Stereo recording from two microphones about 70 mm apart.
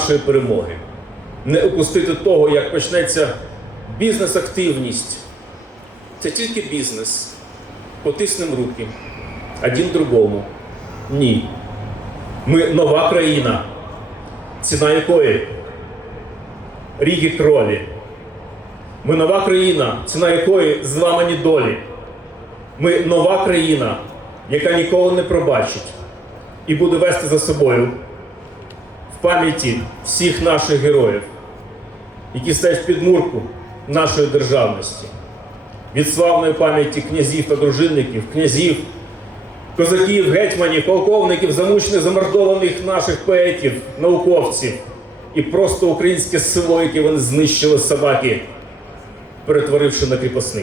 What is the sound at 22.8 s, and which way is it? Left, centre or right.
A man's voice, right.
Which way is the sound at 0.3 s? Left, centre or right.
Right.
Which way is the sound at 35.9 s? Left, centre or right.
Right.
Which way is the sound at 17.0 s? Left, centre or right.
Right.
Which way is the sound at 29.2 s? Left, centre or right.
Right.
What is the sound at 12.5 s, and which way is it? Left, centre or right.
A man's voice, right.